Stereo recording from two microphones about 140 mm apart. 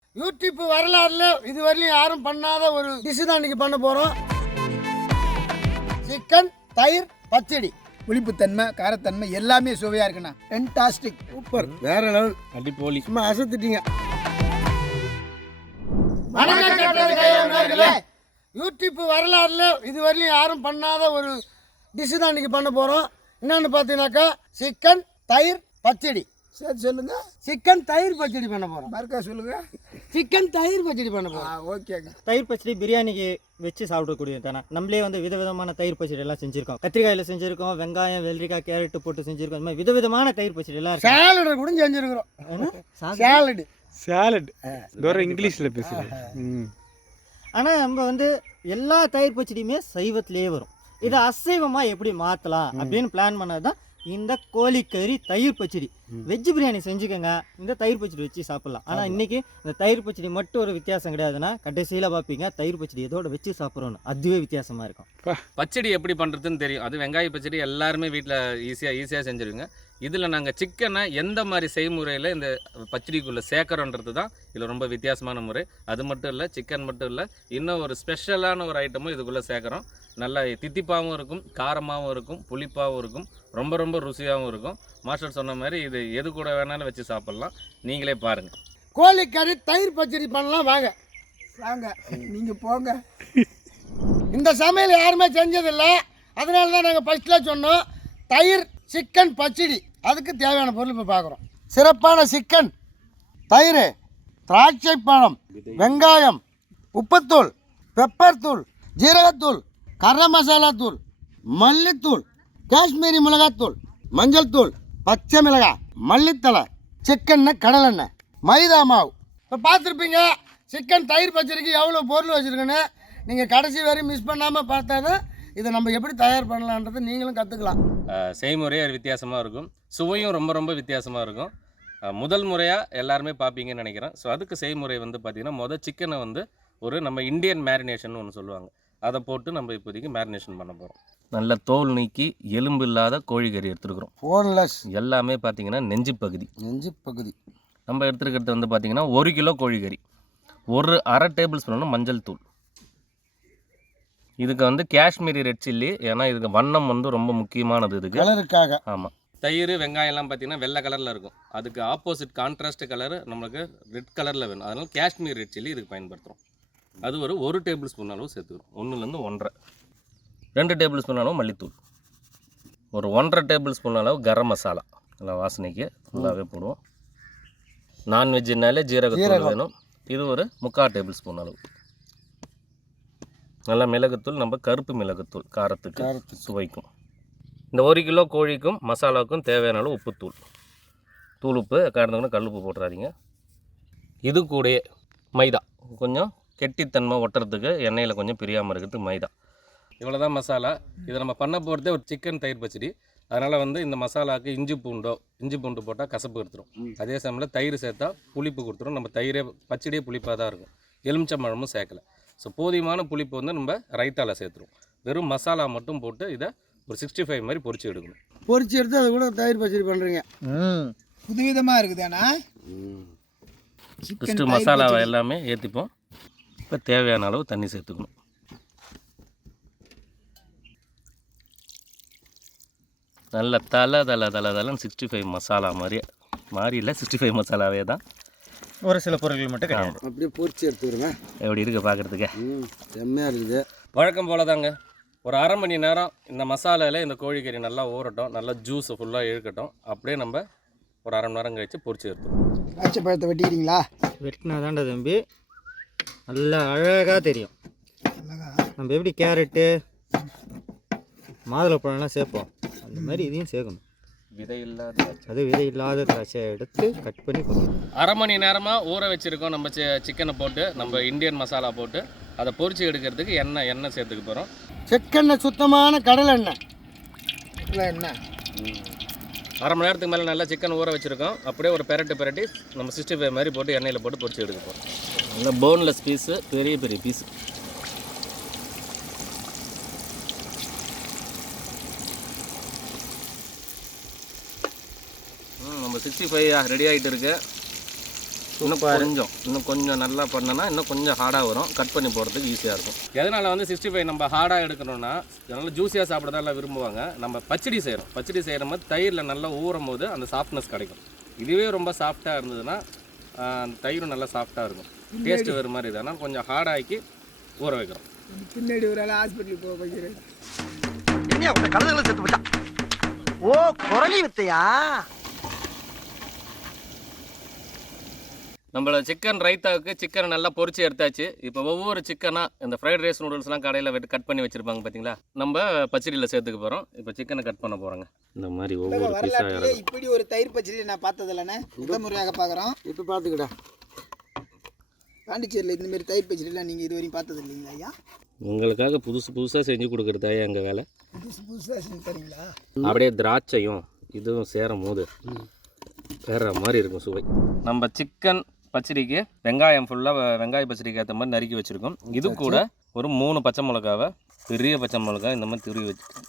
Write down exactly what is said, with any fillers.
YouTube வரலாறுல இதுவரையிலும் யாரும் பண்ணாத ஒரு டிஷ் தான் இன்னைக்கு பண்ண போகிறோம். சிக்கன் தயிர் பச்சடி. புளிப்புத்தன்மை காரத்தன்மை எல்லாமே சுவையாக இருக்குண்ணா. ஃபென்டாஸ்டிக், சூப்பர், வேற லெவல், அடிப்போலி, சும்மா அசத்துட்டீங்க. யூடியூப் வரலாறுல இதுவரையிலும் யாரும் பண்ணாத ஒரு டிஷ் தான் இன்னைக்கு பண்ண போகிறோம். என்னென்னு பார்த்தீங்கன்னாக்கா சிக்கன் தயிர் பச்சடி. சரி சொல்லுங்க. சிக்கன் தயிர் பச்சடி பண்ண போகிறோம். மறுக்கா சொல்லுங்க. சிக்கன் தயிர் பச்சடி பண்ண போகிறோம். ஓகேங்க. தயிர் பச்சடி பிரியாணிக்கு வச்சு சாப்பிடக்கூடிய தானே. நம்மளே வந்து விதவிதமான தயிர் பச்சடி எல்லாம் செஞ்சுருக்கோம். கத்திரிக்காயில் செஞ்சுருக்கோம், வெங்காயம் வெள்ளரிக்காய் கேரட்டு போட்டு செஞ்சுருக்கோம். இந்த மாதிரி விதவிதமான தயிர் பச்சடி எல்லாம். சாலடு கூட செஞ்சுருக்கிறோம். சாலடு சாலட் வேறு இங்கிலீஷில் பேசுகிறேன். ஆனால் நம்ம வந்து எல்லா தயிர் பச்சடியுமே சைவத்திலே வரும். இதை அசைவமாக எப்படி மாற்றலாம் அப்படின்னு பிளான் பண்ணது தான் இந்த கோழிக்கறி தயிர் பச்சடி. வெஜ் பிரியாணி செஞ்சுக்கோங்க, இந்த தயிர் பச்சடி வச்சு சாப்பிட்லாம். ஆனால் இன்றைக்கி இந்த தயிர் பச்சடி மட்டும் ஒரு வித்தியாசம் கிடையாதுன்னா கடைசியில் பார்ப்பீங்க தயிர் பச்சடி எதோட வச்சு சாப்பிட்றோன்னு அதுவே வித்தியாசமாக இருக்கும். பச்சடி எப்படி பண்ணுறதுன்னு தெரியும். அது வெங்காய பச்சடி எல்லாருமே வீட்டில் ஈஸியாக ஈஸியாக செஞ்சுருவீங்க. இதில் நாங்கள் சிக்கனை எந்த மாதிரி செய்முறையில் இந்த பச்சடிக்குள்ளே சேர்க்குறோன்றது தான் இதில் ரொம்ப வித்தியாசமான முறை. அது மட்டும் இல்லை, சிக்கன் மட்டும் இல்லை, இன்னும் ஒரு ஸ்பெஷலான ஒரு ஐட்டமும் இதுக்குள்ளே சேர்க்குறோம். நல்லா தித்திப்பாகவும் இருக்கும், காரமாகவும் இருக்கும், புளிப்பாகவும் இருக்கும், ரொம்ப ரொம்ப ருசியாகவும் இருக்கும். மாஸ்டர் சொன்ன மாதிரி இது எது கூட வேணாலும் வச்சு சாப்பிட்லாம். நீங்களே பாருங்கள். கோழிக்கறி தயிர் பச்சடி பண்ணலாம் வாங்க. வாங்க நீங்கள் போங்க. இந்த சமையல் யாருமே செஞ்சதில்லை, அதனால தான் நாங்கள் ஃபஸ்ட்டில் சொன்னோம் தயிர் சிக்கன் பச்சடி. அதுக்கு தேவையான பொருள் இப்போ பார்க்குறோம். சிறப்பான சிக்கன், தயிர், திராட்சை பழம், வெங்காயம், உப்புத்தூள், பெப்பர் தூள், ஜீரகத்தூள், கரம் மசாலா தூள், மல்லித்தூள், காஷ்மீரி மிளகாத்தூள், மஞ்சள் தூள், பச்சை மிளகாய், மல்லித்தலை, சிக்கன் கடலெண்ணெய், மைதா மாவு. இப்போ பார்த்துருப்பீங்க சிக்கன் தயிர் பச்சடிக்கு எவ்வளோ பொருள் வச்சுருக்குன்னு. நீங்கள் கடைசி வரையும் மிஸ் பண்ணாமல் பார்த்தா தான் இதை நம்ம எப்படி தயார் பண்ணலான்றது நீங்களும் கற்றுக்கலாம். செய்முறையே ஒரு வித்தியாசமாக இருக்கும், சுவையும் ரொம்ப ரொம்ப வித்தியாசமாக இருக்கும். முதல் முறையாக எல்லாருமே பார்ப்பீங்கன்னு நினைக்கிறேன். ஸோ அதுக்கு செய்முறை வந்து பார்த்திங்கன்னா மொதல் சிக்கனை வந்து ஒரு நம்ம இந்தியன் மேரினேஷன் ஒன்று சொல்லுவாங்க, அதை போட்டு நம்ம இப்போதைக்கு மேரினேஷன் பண்ண போகிறோம். நல்ல தோல் நீக்கி எலும்பு இல்லாத கோழிக்கறி எடுத்துருக்குறோம். போன்லெஸ் எல்லாமே பார்த்திங்கன்னா நெஞ்சு பகுதி. நெஞ்சு பகுதி நம்ம எடுத்துருக்கிறது வந்து பார்த்திங்கன்னா ஒரு கிலோ கோழிக்கறி. ஒரு அரை டேபிள் ஸ்பூன் மஞ்சள் தூள். இதுக்கு வந்து காஷ்மீரி ரெட் சில்லி, ஏன்னா இதுக்கு வண்ணம் வந்து ரொம்ப முக்கியமானது இதுக்கு கலருக்காக. ஆமாம். தயிர் வெங்காயம்லாம் பார்த்திங்கன்னா வெள்ளை கலரில் இருக்கும், அதுக்கு ஆப்போசிட் கான்ட்ராஸ்ட் கலர் நம்மளுக்கு ரெட் கலரில் வேணும். அதனால் காஷ்மீர் ரெட் சில்லி இதுக்கு பயன்படுத்துகிறோம். அது ஒரு ஒரு டேபிள் ஸ்பூன் அளவு சேர்த்துக்கிறோம். ஒன்றுலேருந்து ஒன்றரை. ரெண்டு டேபிள் ஸ்பூன் அளவு மல்லித்தூள், ஒரு ஒன்றரை டேபிள் ஸ்பூன் அளவு கரம் மசாலா, நல்லா வாசனைக்கு ஃபுல்லாகவே போடுவோம். நான்வெஜ்ஜுனாலே ஜீரகத்தூள் வேணும், இது ஒரு முக்கால் டேபிள் ஸ்பூன் அளவு. நல்லா மிளகுத்தூள், நம்ம கருப்பு மிளகுத்தூள் காரத்துக்கு சுவைக்கும். இந்த ஒரு கிலோ கோழிக்கும் மசாலாவுக்கும் தேவையான அளவு உப்புத்தூள். தூள் உப்பு கலந்துக்கணும், கல் உப்பு போட்டுறாதீங்க. இது கூட மைதா கொஞ்சம் கெட்டித்தன்மை ஒட்டுறதுக்கு எண்ணெயில் கொஞ்சம் பிரியாமல் இருக்கிறதுக்கு மைதா. இவ்வளோ தான் மசாலா. இதை நம்ம பண்ண போகிறதே ஒரு சிக்கன் தயிர் பச்சடி. அதனால் வந்து இந்த மசாலாவுக்கு இஞ்சி பூண்டோ இஞ்சி பூண்டு போட்டால் கசப்பு கொடுத்துரும். அதே சமயத்தில் தயிர் சேர்த்தா புளிப்பு கொடுத்துரும். நம்ம தயிரே பச்சடியே புளிப்பாக தான் இருக்கும். எலுமிச்சம்பழமும் சேர்க்கலை. ஸோ போதியமான புளிப்பு வந்து நம்ம ரைத்தாவில் சேர்த்துருவோம். வெறும் மசாலா மட்டும் போட்டு இதை ஒரு சிக்ஸ்டி ஃபைவ் மாதிரி பொரிச்சு எடுக்கணும். பொரிச்சு எடுத்து அது கூட தயிர் பச்சடி பண்ணுறீங்க. புதுவிதமாக இருக்குதாண்ணா. ஃபஸ்ட்டு மசாலாவை எல்லாமே ஏற்றிப்போம். இப்போ தேவையான அளவு தண்ணி சேர்த்துக்கணும். நல்ல தலை தலை தலை தலைன்னு சிக்ஸ்டி ஃபைவ் மசாலா மாதிரியே மாறி இல்லை, சிக்ஸ்டி ஃபைவ் மசாலாவே தான். ஒரு சில பொருட்கள் மட்டும் கிடையாது. அப்படியே பொரிச்சு எடுத்துக்கிறேங்க. எப்படி இருக்குது பார்க்குறதுக்கு? செம்மையாக இருக்குது. வழக்கம் போல தாங்க. ஒரு அரை மணி நேரம் இந்த மசாலாவில் இந்த கோழிக்கறி நல்லா ஊறட்டும், நல்லா ஜூஸை ஃபுல்லாக இழுக்கட்டும். அப்படியே நம்ம ஒரு அரை மணி நேரம் கழித்து பொரிச்சு எடுத்துருவோம். திராட்சை பழத்தை வெட்டிக்கிறீங்களா? வெட்டினா தாண்டா தம்பி நல்லா அழகாக தெரியும். நம்ம எப்படி கேரட்டு மாதுளப்பழம்லாம் சேர்ப்போம், அந்த மாதிரி இதையும் சேர்க்கணும். விதை இல்லாத அது விதை இல்லாத திராட்சை எடுத்து கட் பண்ணி போடணும். அரை மணி நேரமாக ஊற வச்சுருக்கோம். நம்ம சிக்கனை போட்டு நம்ம இந்தியன் மசாலா போட்டு அதை பொரிச்சு எடுக்கிறதுக்கு எண்ணெய் எண்ணெய் சேர்த்துக்க போகிறோம். செக்கெண்ணெய், சுத்தமான கடலை எண்ணெய். எண்ணெய் அரை மணி நேரத்துக்கு மேலே நல்லா சிக்கன் ஊற வச்சுருக்கோம். அப்படியே ஒரு பெரட்டு பெரட்டி நம்ம சிக்ஸ்டி ஃபைவ் மாதிரி போட்டு எண்ணெயில் போட்டு பொரிச்சு எடுக்க போகிறோம். நல்லா போன்லெஸ் பீஸு, பெரிய பெரிய பீஸு. நம்ம சிக்ஸ்டி ஃபைவ் ரெடி ஆகிட்டு இருக்கு. இன்னும் கொஞ்சம் இன்னும் கொஞ்சம் நல்லா பண்ணோன்னா இன்னும் கொஞ்சம் ஹார்டாக வரும். கட் பண்ணி போகிறதுக்கு ஈஸியாக இருக்கும். எதனால் வந்து சிக்ஸ்டி ஃபைவ் நம்ம ஹார்டாக எடுக்கணும்னா நல்லா ஜூஸியாக சாப்பிட தான் எல்லாம் விரும்புவாங்க. நம்ம பச்சடி செய்கிறோம். பச்சடி செய்கிற மாதிரி தயிரில் நல்லா ஊறும் போது அந்த சாஃப்ட்னஸ் கிடைக்கும். இதுவே ரொம்ப சாஃப்டாக இருந்ததுன்னா அந்த தயிரும் நல்லா சாஃப்டாக இருக்கும். டேஸ்ட்டு வேறு மாதிரி இது. ஆனால் கொஞ்சம் ஹார்டாக்கி ஊற வைக்கிறோம். பின்னாடி ஒரு ஆள் ஹாஸ்பிட்டலுக்கு போக வைக்கிறேன். ஓ குரலி வித்தையா? நம்மளோட சிக்கன் ரைத்தாவுக்கு சிக்கனை நல்லா பொரிச்சு எடுத்தாச்சு. இப்போ ஒவ்வொரு சிக்கனாக இந்த ஃப்ரைட் ரைஸ் நூடுல்ஸ்லாம் கடையில் வெட்டு கட் பண்ணி வச்சுருப்பாங்க பார்த்தீங்களா, நம்ம பச்சடியில் சேர்த்துக்க போகிறோம். இப்போ சிக்கனை கட் பண்ண போகிறோங்க. இந்த மாதிரி ஒவ்வொரு பீஸாக இப்படி ஒரு தயிர் பச்சடி நான் பார்த்ததில்லண்ணே, முதல் முறையாக பார்க்குறோம். இப்போ பார்த்துக்கிட்டா பாண்டிச்சேரியில் இந்தமாரி தயிர் பச்சடிலாம் நீங்கள் இது வரையும் பார்த்தது இல்லைங்களா ஐயா? உங்களுக்காக புதுசு புதுசாக செஞ்சு கொடுக்குறதா எங்கள் வேலை. புதுசு புதுசாக செஞ்சு தரீங்களா? அப்படியே திராட்சையும் இதுவும் சேரும் போது வேறு மாதிரி இருக்கும் சுவை. நம்ம சிக்கன் பச்சடிக்கு வெங்காயம் ஃபுல்லாக வெங்காய பச்சடிக்கு ஏற்ற மாதிரி நறுக்கி வச்சுருக்கோம். இது கூட ஒரு மூணு பச்சை மிளகாவை, பெரிய பச்சை மிளகாய் இந்த மாதிரி துருவி வச்சு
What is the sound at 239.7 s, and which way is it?
Speech, 15° left (ahead or behind).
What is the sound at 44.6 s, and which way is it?
Speech, 15° right (ahead or behind).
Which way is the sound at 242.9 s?
90° left.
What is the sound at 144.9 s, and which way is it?
Speech, 25° right (ahead or behind).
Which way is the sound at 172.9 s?
15° right (ahead or behind).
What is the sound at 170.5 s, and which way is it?
Speech, 15° right (ahead or behind).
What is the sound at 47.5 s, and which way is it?
Speech, 60° left (ahead or behind).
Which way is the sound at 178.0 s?
25° right (ahead or behind).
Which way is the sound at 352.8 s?
35° right (ahead or behind).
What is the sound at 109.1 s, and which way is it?
A man's voice, 25° left (ahead or behind).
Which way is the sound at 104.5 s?
10° right (ahead or behind).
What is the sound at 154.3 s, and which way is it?
A man's voice, 15° right (ahead or behind).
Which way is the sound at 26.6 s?
30° right (ahead or behind).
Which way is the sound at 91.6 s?
20° right (ahead or behind).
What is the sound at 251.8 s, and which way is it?
Speech, 15° left (ahead or behind).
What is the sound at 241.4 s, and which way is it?
Speech, 20° left (ahead or behind).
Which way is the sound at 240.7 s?
90° left.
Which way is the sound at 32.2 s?
55° left (ahead or behind).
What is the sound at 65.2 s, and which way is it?
Speech, 5° right (ahead or behind).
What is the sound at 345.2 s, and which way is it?
Speech, 35° left (ahead or behind).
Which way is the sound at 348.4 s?
65° right (ahead or behind).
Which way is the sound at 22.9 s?
20° left (ahead or behind).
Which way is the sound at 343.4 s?
Centre (ahead or behind).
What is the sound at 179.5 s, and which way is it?
Speech, 25° right (ahead or behind).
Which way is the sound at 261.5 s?
15° right (ahead or behind).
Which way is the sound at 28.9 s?
25° right (ahead or behind).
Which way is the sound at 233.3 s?
Centre (ahead or behind).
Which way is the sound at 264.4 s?
30° left (ahead or behind).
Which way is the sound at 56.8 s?
60° left (ahead or behind).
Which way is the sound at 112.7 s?
40° left (ahead or behind).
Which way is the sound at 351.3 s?
50° left (ahead or behind).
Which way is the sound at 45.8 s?
10° right (ahead or behind).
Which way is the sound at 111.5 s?
50° left (ahead or behind).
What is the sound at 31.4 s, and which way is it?
Speech, 5° right (ahead or behind).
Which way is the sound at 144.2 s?
45° left (ahead or behind).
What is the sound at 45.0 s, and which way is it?
Speech, centre (ahead or behind).